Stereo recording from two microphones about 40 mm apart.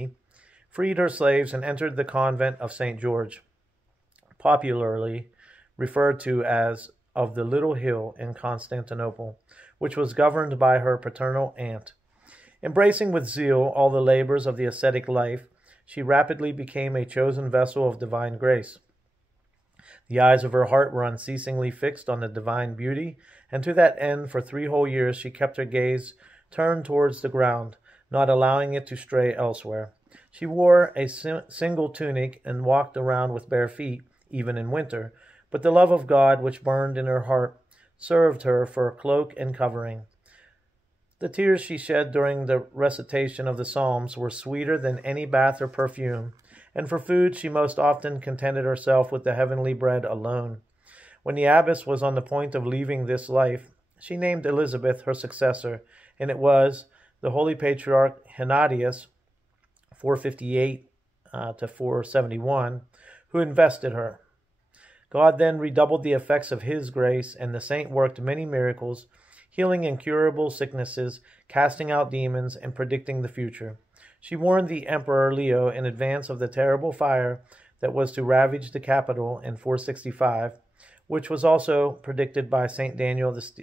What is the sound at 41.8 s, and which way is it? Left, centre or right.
Speech, right.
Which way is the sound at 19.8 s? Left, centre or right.
Right.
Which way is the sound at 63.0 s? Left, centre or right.
Right.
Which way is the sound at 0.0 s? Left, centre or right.
Right.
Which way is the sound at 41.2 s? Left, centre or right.
Right.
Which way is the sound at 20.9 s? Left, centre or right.
Right.